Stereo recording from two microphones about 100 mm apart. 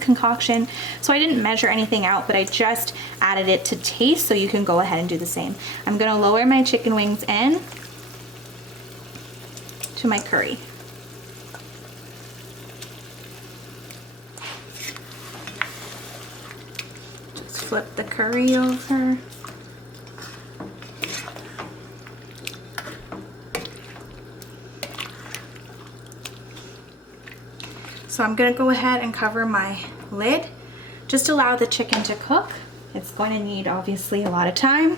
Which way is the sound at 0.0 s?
40° right (ahead or behind).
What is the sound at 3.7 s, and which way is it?
Speech, 35° right (ahead or behind).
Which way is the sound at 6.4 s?
50° right (ahead or behind).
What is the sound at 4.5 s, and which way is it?
A woman's voice, 50° right (ahead or behind).